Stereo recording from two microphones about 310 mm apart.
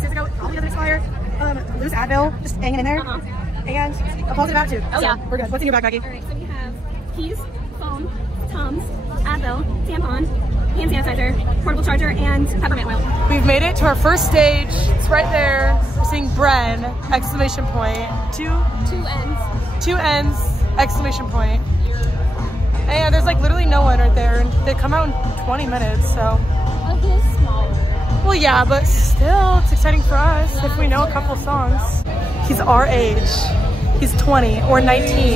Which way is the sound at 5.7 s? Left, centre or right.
Right.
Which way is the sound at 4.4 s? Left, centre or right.
Centre.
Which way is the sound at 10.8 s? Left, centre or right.
Centre.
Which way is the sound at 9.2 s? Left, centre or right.
Centre.